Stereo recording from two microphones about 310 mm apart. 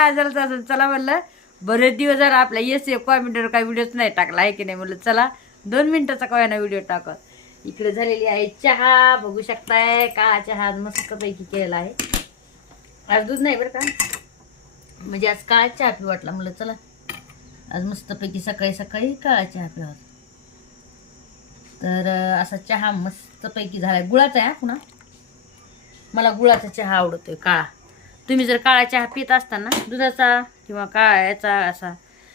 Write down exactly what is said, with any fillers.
झालं असं चला म्हणलं बरेच दिवस जरा आपल्या येस कॉमेंटवर काही व्हिडिओच नाही टाकला आहे की नाही म्हणलं चला दोन मिनिटाचा काय ना व्हिडिओ टाकत. इकडे झालेली आहे चहा बघू शकताय का चहा मस्तपैकी केलेला आहे. आज दूध नाही बरं का म्हणजे आज काळा चहा पिऊ वाटला म्हणलं चला आज मस्तपैकी सकाळी सकाळी काळा चहा पिवा. तर असा चहा मस्तपैकी झालाय गुळाचा आहे पुन्हा मला गुळाचा चहा आवडतोय काळा. तुम्ही जर काळा चहा पित असताना दुधाचा किंवा काळ्याचा असा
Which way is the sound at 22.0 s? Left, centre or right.
Left.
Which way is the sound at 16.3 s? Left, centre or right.
Centre.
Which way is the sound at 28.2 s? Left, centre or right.
Centre.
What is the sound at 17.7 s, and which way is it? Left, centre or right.
Speech, centre.